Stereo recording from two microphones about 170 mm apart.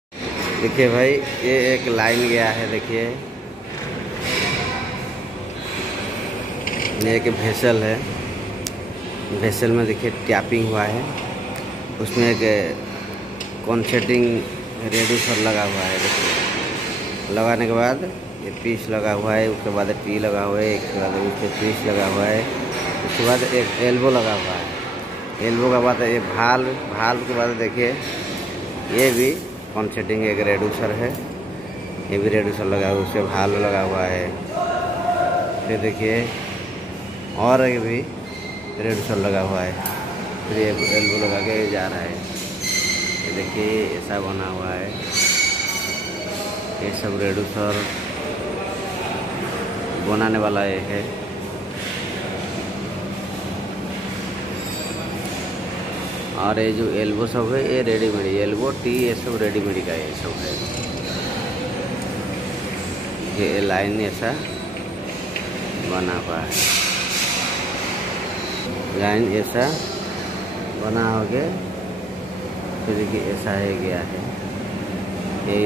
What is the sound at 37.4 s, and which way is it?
Speech, 5° left (ahead or behind).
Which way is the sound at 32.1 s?
5° left (ahead or behind).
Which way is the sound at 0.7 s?
5° right (ahead or behind).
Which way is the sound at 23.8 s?
15° right (ahead or behind).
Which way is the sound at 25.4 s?
5° left (ahead or behind).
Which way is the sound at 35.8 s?
5° left (ahead or behind).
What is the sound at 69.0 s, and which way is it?
Speech, 10° right (ahead or behind).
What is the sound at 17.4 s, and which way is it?
Speech, 5° right (ahead or behind).